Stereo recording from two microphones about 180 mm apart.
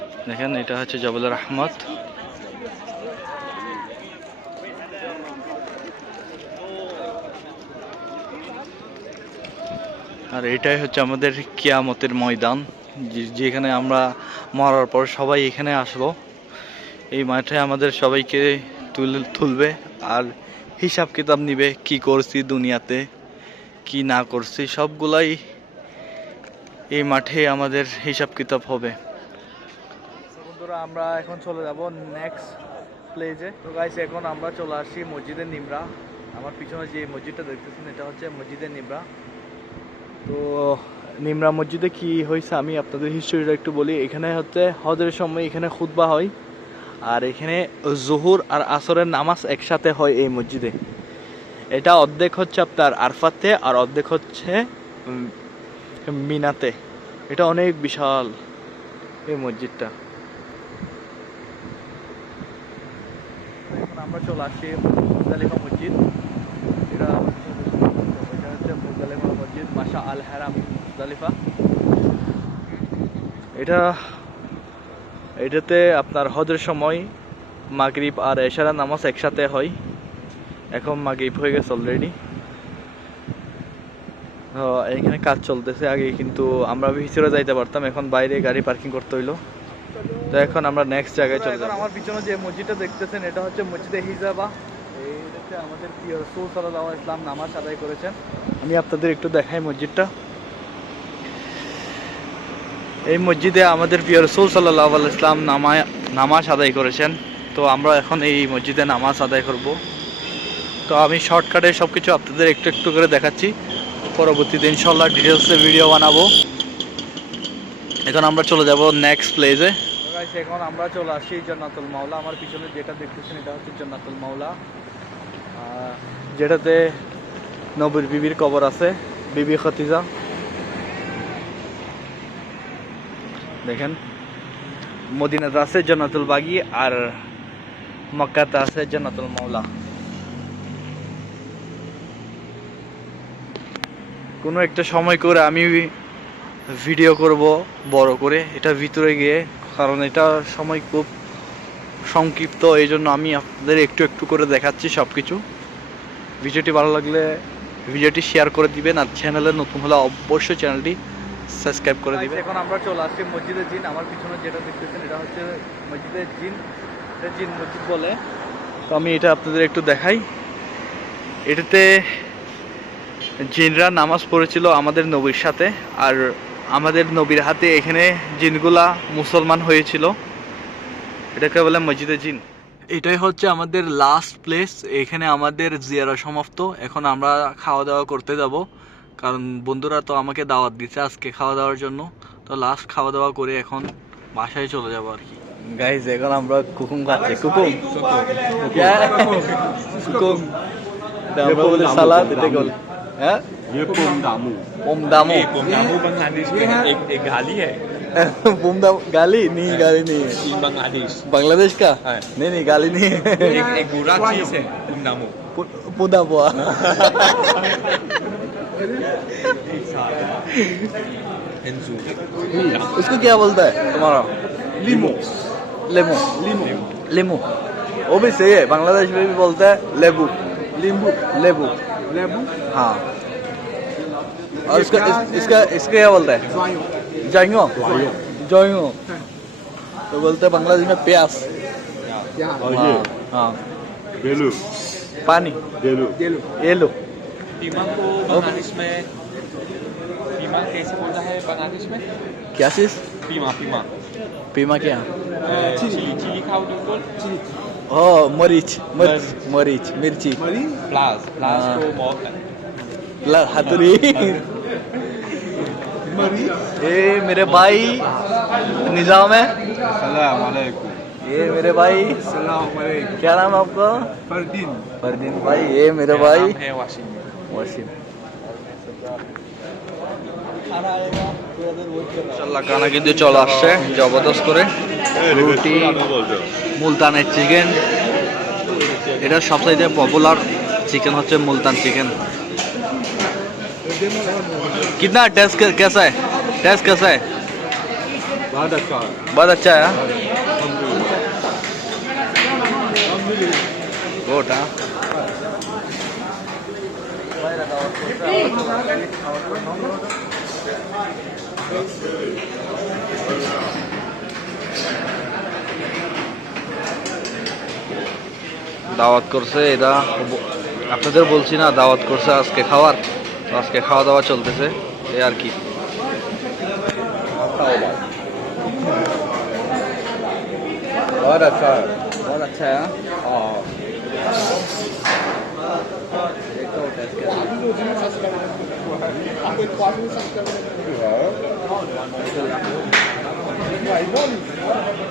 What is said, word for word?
দেখেন এটা হচ্ছে জবল রহমত। আর এটাই হচ্ছে আমাদের কিয়ামতের ময়দান, যেখানে আমরা মরার পর সবাই এখানে আসবো। এই মাঠে আমাদের সবাইকে তুল তুলবে আর হিসাব কিতাব নিবে, কি করছি দুনিয়াতে কি না করছি সবগুলাই এই মাঠে আমাদের হিসাব কিতাব হবে। বন্ধুরা আমরা এখন চলে যাব নেক্সট প্লেসে। তো গাইস এখন আমরা চলে আসি মসজিদে নিমরা। আমার পিছনে যে মসজিদটা দেখতেছেন এটা হচ্ছে মসজিদে নিমরা। তো নিমরা মসজিদে কি হয়েছে আমি আপনাদের হিস্ট্রিটা একটু বলি। এখানে হচ্ছে হজের সময় এখানে খুতবা হয়, আর এখানে জোহর আর আসরের নামাজ একসাথে হয় এই মসজিদে। এটা অর্ধেক হচ্ছে আপনার আরফাতে আর অর্ধেক হচ্ছে মিনাতে। এটা অনেক বিশাল এই মসজিদটা। এখন আমরা চলে আসি মুজদালিফা মসজিদ। এটা এটা হচ্ছে মুজদালিফা মসজিদ, মাশা আল হারাম মুজদালিফা। এটা এটাতে আপনার হজের সময় মাগরিব আর এশারা নামাজ একসাথে হয়। এখন মাগরিব হয়ে গেছে অলরেডি, এখানে কাজ চলতেছে। আগে কিন্তু আমরা ভিতরে যাইতে পারতাম, এখন বাইরে গাড়ি পার্কিং করতে হইলো। তো এখন আমরা নেক্সট জায়গায় চলে যাব। আমার পিছনে যে মসজিদটা দেখতেছেন এটা হচ্ছে মসজিদে হিজাবা। এইটাতে আমাদের প্রিয় রাসূল সাল্লাল্লাহু আলাইহি ওয়াসাল্লাম নামাজ আদায় করেছেন। আমি আপনাদের একটু দেখাই মসজিদটা। এই মসজিদে আমাদের প্রিয় রাসূল সাল্লাল্লাহু আলাইহি ওয়াসাল্লাম নামাজ আদায় করেছেন। তো আমরা এখন এই মসজিদে নামাজ আদায় করব। তো আমি শর্টকাটে সব কিছু আপনাদের একটু একটু করে দেখাচ্ছি, পরবর্তীতে ইনশাল্লাহ ডিটেলসে ভিডিও বানাবো। এখন আমরা চলে যাব নেক্সট প্লেসে। এখন আমরা চলে আসি জান্নাতুল মাওলা। আমার পিছনে যেটা দেখতেছেন এটা হচ্ছে জান্নাতুল মাওলা, যেটাতে নবীর বিবির কবর আছে, বিবি খাদিজা। দেখেন মদিনাতে আছে জান্নাতুল বাগি আর মক্কাতে আছে জান্নাতুল মাওলা। কোনো একটা সময় করে আমি ভিডিও করব বড় করে এটা ভিতরে গিয়ে, কারণ এটা সময় খুব সংক্ষিপ্ত, এই জন্য আমি আপনাদের একটু একটু করে দেখাচ্ছি সব কিছু। ভিডিওটি ভালো লাগলে ভিডিওটি শেয়ার করে দিবেন, আর চ্যানেলে নতুন হলে অবশ্যই চ্যানেলটি সাবস্ক্রাইব করে দিবেন। এখন আমরা চলে আসছি মসজিদে জিন। আমার পিছনে যেটা দেখতেছেন এটা হচ্ছে মসজিদে জিন, এটা জিন মসজিদ বলে। তো আমি এটা আপনাদের একটু দেখাই। এটাতে জিনরা নামাজ পড়েছিল আমাদের নবীর সাথে, আর আমাদের নবীর হাতে এখানে জিনগুলা মুসলমান হয়েছিল। এটাকে বলে মসজিদে জিন। এটাই হচ্ছে আমাদের লাস্ট প্লেস। এখানে আমাদের জিয়ারা সমাপ্ত। এখন আমরা খাওয়া দাওয়া করতে যাব, কারণ বন্ধুরা তো আমাকে দাওয়াত দিচ্ছে আজকে খাওয়া দাওয়ার জন্য। তো লাস্ট খাওয়া দাওয়া করে এখন বাসায় চলে যাবো আর কি। গাইজ এখন আমরা কুকুম খাচ্ছি। কুকুম কুকুম আমরা বলে সালাদ এটা বলে। হ্যাঁ ये पोमदामू पोमदामू पोमदामू बांग्लादेश में एक एक गाली है। पोमदामू गाली नहीं, गाली नहीं है। बांग्लादेश बांग्लादेश का है? नहीं नहीं गाली नहीं है। एक एक बुरा चीज है पोमदामू पोदाबुआ। उसको क्या बोलता है तुम्हारा? लीमो लेमो लीमो लेमो। वो भी सही है, बांग्लादेश में भी बोलता है लेबू लींबू लेबू लेबू। हाँ, और इसका इस, इसका इसका क्या बोलता है? जाइयो जाइयो। तो बोलते हैं बांग्लादेश में प्यास। और ये हाँ बेलू पानी बेलू येलो। टीमा को बांग्लादेश में पीमा कैसे बोलता है बांग्लादेश में? क्या चीज? पीमा पीमा पीमा क्या? चिली चिली खाओ बिल्कुल। ओह मरीच मरीच मरीच मिर्ची। प्लास प्लास को मॉक हाथुरी। ये मेरे भाई निजाम है। सलाम अलैकुम। ये मेरे भाई सलाम अलैकुम। क्या नाम है आपका? फरदीन। फरदीन भाई। ये मेरे भाई वासिम। वासिम। इंशाल्लाह खाना किन्तु चले आसছে जबरदस्त করে। রুটি, মুলতানের চিকেন। এটা সবচেয়ে পপুলার চিকেন হচ্ছে মুলতান চিকেন। कितना टेस्ट कैसा है? टेस्ट कैसा है? बहुत अच्छा है। बहुत अच्छा है। गुड। हाँ দাওয়াত করছে। এটা আপনাদের বলছি না দাওয়াত করছে আজকে খাওয়ার। আজকে খাওয়া দাওয়া চলতেছে এই আর কি। बहुत अच्छा है। बहुत अच्छा है। हाँ एक तो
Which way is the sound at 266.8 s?
Centre (ahead or behind).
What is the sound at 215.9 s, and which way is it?
A man's voice, 25° right (ahead or behind).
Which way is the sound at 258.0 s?
40° right (ahead or behind).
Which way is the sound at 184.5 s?
Centre (ahead or behind).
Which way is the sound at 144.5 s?
Centre (ahead or behind).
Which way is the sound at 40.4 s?
40° left (ahead or behind).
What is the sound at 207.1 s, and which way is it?
A man's voice, 10° right (ahead or behind).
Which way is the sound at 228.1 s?
10° right (ahead or behind).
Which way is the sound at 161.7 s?
5° right (ahead or behind).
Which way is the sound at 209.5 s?
20° right (ahead or behind).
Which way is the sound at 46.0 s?
5° left (ahead or behind).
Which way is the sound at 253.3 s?
25° right (ahead or behind).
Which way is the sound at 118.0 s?
5° right (ahead or behind).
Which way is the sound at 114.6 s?
10° right (ahead or behind).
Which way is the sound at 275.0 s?
15° right (ahead or behind).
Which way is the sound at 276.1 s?
15° right (ahead or behind).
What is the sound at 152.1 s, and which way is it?
Speech, 5° right (ahead or behind).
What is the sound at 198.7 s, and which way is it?
A man's voice, 10° right (ahead or behind).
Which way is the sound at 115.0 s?
10° right (ahead or behind).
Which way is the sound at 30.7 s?
Centre (ahead or behind).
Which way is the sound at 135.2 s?
10° left (ahead or behind).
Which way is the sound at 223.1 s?
25° right (ahead or behind).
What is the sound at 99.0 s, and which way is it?
Speech, centre (ahead or behind).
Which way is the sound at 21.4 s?
Centre (ahead or behind).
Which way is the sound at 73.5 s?
5° left (ahead or behind).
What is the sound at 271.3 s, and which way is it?
A man's voice, 15° right (ahead or behind).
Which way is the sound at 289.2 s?
Centre (ahead or behind).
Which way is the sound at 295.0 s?
5° left (ahead or behind).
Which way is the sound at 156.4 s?
5° left (ahead or behind).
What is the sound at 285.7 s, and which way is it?
A man's voice, 5° left (ahead or behind).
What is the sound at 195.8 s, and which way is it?
A man's voice, 15° right (ahead or behind).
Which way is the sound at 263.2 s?
40° right (ahead or behind).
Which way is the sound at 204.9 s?
Centre (ahead or behind).